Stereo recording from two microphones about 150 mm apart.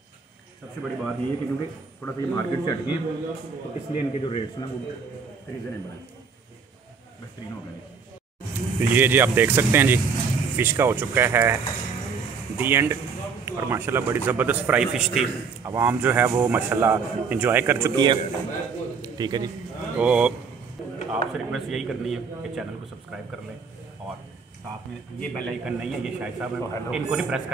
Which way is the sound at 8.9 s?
15° right (ahead or behind).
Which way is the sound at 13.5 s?
15° right (ahead or behind).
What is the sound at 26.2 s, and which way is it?
Speech, 5° right (ahead or behind).